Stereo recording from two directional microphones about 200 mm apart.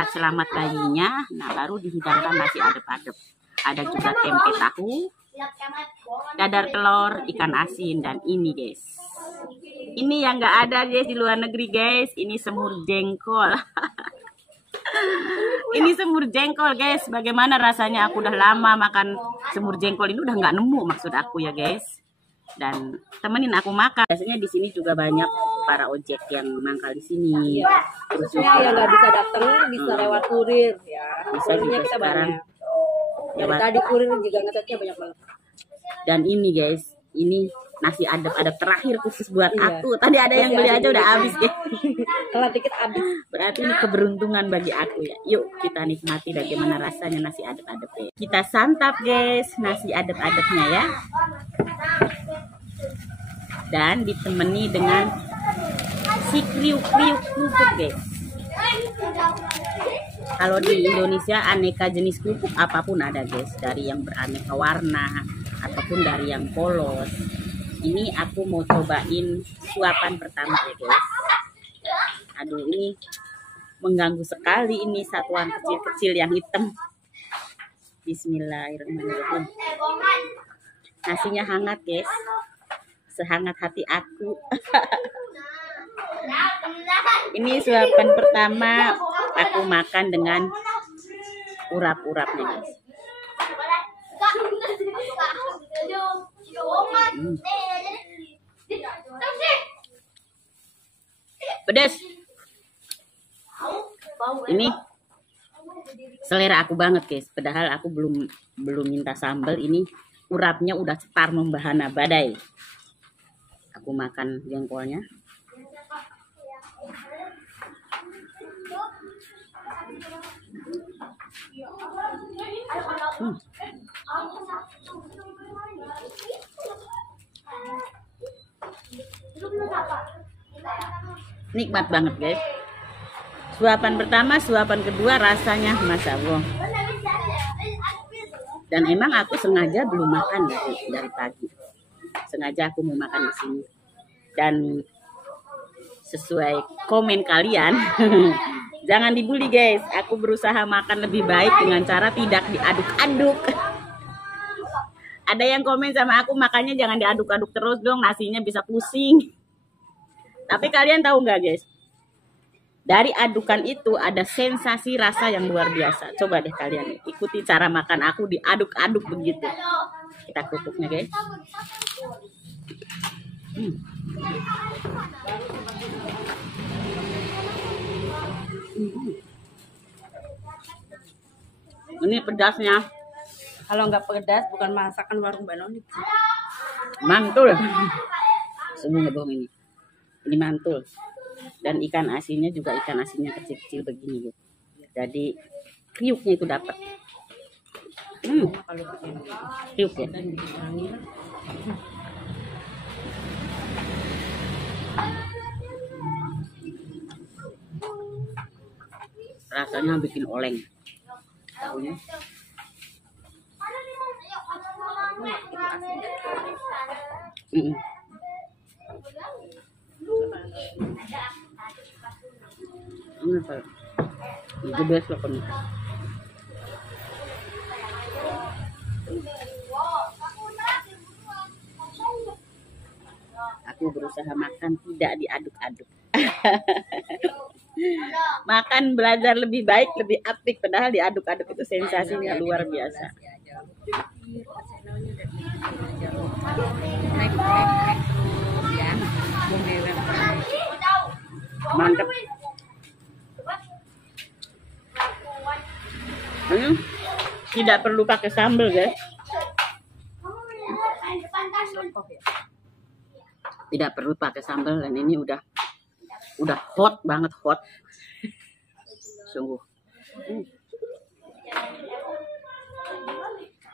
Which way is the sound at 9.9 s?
Centre (ahead or behind).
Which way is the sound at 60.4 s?
Centre (ahead or behind).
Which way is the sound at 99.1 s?
Centre (ahead or behind).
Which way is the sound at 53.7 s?
Centre (ahead or behind).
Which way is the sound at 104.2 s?
Centre (ahead or behind).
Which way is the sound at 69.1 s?
Centre (ahead or behind).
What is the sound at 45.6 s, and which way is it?
Speech, 15° right (ahead or behind).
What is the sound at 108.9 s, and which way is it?
Speech, centre (ahead or behind).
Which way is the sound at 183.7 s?
50° left (ahead or behind).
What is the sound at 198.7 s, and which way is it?
Speech, 55° left (ahead or behind).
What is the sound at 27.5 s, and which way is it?
Speech, 15° left (ahead or behind).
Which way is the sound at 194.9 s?
5° left (ahead or behind).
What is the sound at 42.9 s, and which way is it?
Speech, 15° right (ahead or behind).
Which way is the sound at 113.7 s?
5° left (ahead or behind).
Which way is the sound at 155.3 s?
Centre (ahead or behind).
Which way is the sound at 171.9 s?
Centre (ahead or behind).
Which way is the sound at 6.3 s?
Centre (ahead or behind).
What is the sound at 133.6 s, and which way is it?
A woman's voice, centre (ahead or behind).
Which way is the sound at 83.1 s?
Centre (ahead or behind).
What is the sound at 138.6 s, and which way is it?
A woman's voice, centre (ahead or behind).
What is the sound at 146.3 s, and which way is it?
A woman's voice, centre (ahead or behind).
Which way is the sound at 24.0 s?
15° right (ahead or behind).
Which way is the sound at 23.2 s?
Centre (ahead or behind).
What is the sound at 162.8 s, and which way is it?
Speech, 5° left (ahead or behind).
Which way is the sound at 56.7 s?
Centre (ahead or behind).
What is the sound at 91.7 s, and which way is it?
Speech, centre (ahead or behind).